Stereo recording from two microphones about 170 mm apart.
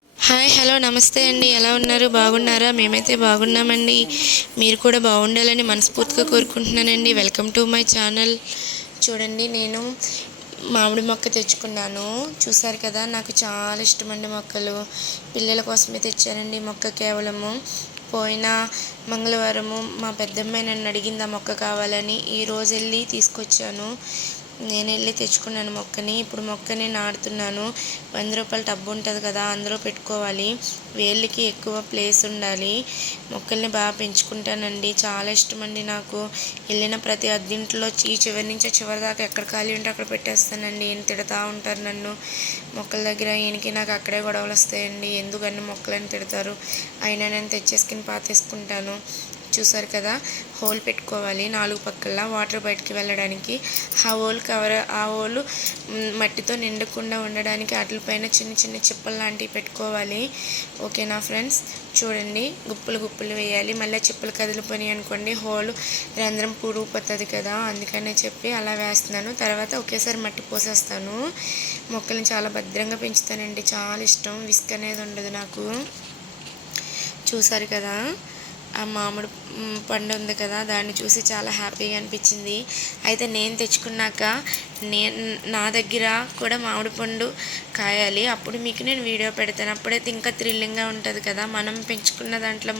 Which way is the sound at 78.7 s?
5° left (ahead or behind).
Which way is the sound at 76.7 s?
10° left (ahead or behind).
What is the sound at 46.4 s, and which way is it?
Speech, 10° left (ahead or behind).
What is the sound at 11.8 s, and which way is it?
A woman's voice, 15° left (ahead or behind).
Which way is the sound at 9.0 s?
25° left (ahead or behind).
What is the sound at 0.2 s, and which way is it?
A woman's voice, 90° left.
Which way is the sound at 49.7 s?
15° left (ahead or behind).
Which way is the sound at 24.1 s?
15° left (ahead or behind).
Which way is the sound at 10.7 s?
40° left (ahead or behind).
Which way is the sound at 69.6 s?
15° left (ahead or behind).